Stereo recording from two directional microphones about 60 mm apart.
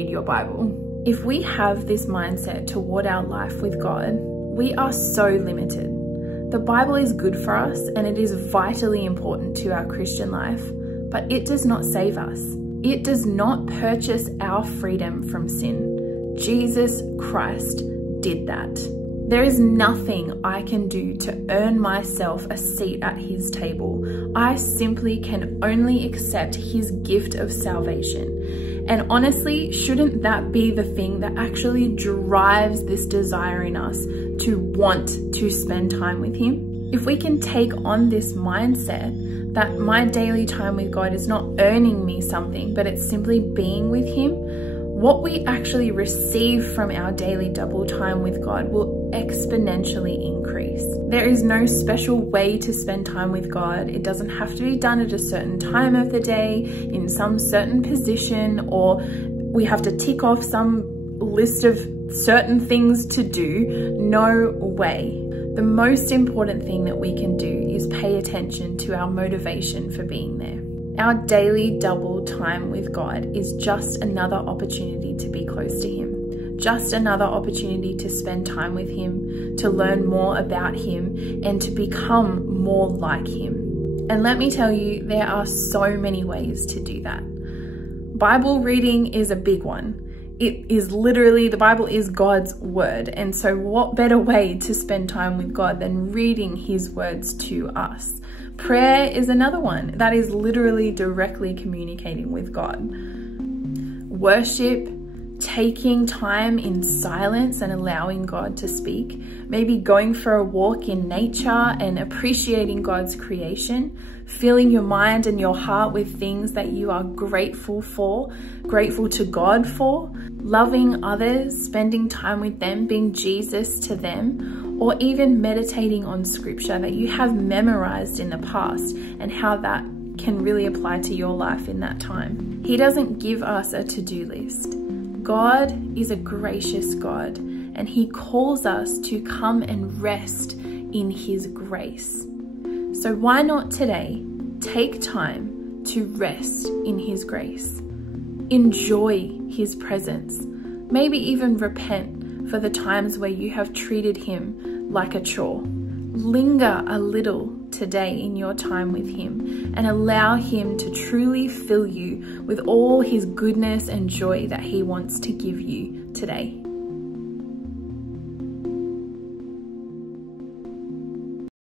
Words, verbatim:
your Bible. If we have this mindset toward our life with God, we are so limited. The Bible is good for us and it is vitally important to our Christian life, but it does not save us. It does not purchase our freedom from sin. Jesus Christ did that. There is nothing I can do to earn myself a seat at his table. I simply can only accept his gift of salvation. And honestly, shouldn't that be the thing that actually drives this desire in us to want to spend time with him? If we can take on this mindset that my daily time with God is not earning me something, but it's simply being with him, what we actually receive from our daily double time with God will exponentially increase. There is no special way to spend time with God. It doesn't have to be done at a certain time of the day, in some certain position, or we have to tick off some list of certain things to do. No way. The most important thing that we can do is pay attention to our motivation for being there. Our daily double time with God is just another opportunity to be close to him, just another opportunity to spend time with him, to learn more about him, and to become more like him. And let me tell you, there are so many ways to do that. Bible reading is a big one. It is literally, the Bible is God's word. And so what better way to spend time with God than reading his words to us? Prayer is another one that is literally directly communicating with God. Worship, taking time in silence and allowing God to speak, maybe going for a walk in nature and appreciating God's creation, filling your mind and your heart with things that you are grateful for, grateful to God for, loving others, spending time with them, being Jesus to them, or even meditating on scripture that you have memorized in the past and how that can really apply to your life in that time. He doesn't give us a to-do list. God is a gracious God, and he calls us to come and rest in his grace. So why not today take time to rest in his grace? Enjoy his presence. Maybe even repent for the times where you have treated him like a chore. Linger a little today in your time with him and allow him to truly fill you with all his goodness and joy that he wants to give you today.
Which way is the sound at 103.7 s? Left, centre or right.
Right.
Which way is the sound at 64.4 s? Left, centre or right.
Right.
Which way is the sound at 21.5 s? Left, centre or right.
Right.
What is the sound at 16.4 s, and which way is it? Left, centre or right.
Speech, right.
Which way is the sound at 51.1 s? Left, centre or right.
Right.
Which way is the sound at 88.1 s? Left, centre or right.
Right.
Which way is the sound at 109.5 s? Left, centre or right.
Right.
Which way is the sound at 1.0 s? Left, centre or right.
Right.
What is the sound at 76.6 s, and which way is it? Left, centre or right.
Speech, right.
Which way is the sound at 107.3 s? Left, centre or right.
Right.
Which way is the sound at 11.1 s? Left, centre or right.
Right.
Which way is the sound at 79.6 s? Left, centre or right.
Right.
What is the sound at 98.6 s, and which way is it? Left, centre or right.
A woman's voice, right.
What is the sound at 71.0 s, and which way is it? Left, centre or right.
Speech, right.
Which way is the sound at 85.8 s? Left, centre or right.
Right.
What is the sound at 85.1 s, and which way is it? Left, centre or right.
Music, centre.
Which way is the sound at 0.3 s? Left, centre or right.
Right.